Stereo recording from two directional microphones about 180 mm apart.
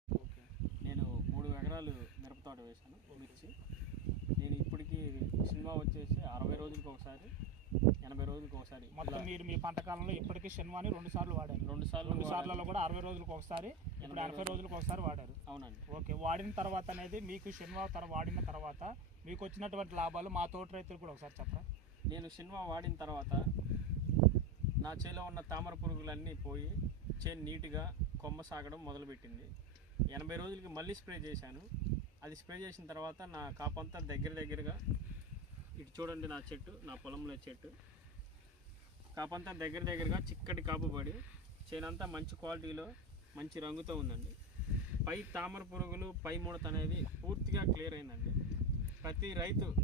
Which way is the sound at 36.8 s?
5° left (ahead or behind).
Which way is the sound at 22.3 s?
20° right (ahead or behind).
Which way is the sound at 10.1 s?
45° right (ahead or behind).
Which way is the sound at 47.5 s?
20° right (ahead or behind).